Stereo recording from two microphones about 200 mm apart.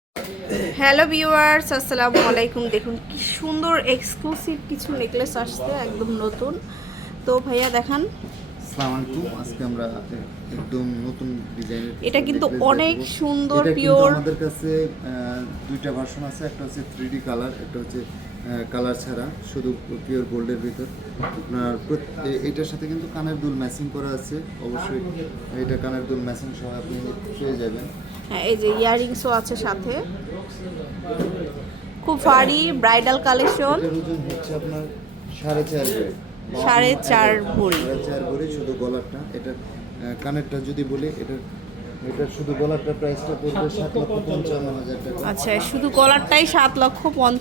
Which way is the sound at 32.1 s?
20° right (ahead or behind).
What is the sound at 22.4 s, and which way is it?
A woman's voice, 5° right (ahead or behind).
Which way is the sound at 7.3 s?
20° right (ahead or behind).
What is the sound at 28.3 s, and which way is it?
A woman's voice, 25° right (ahead or behind).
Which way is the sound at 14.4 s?
10° right (ahead or behind).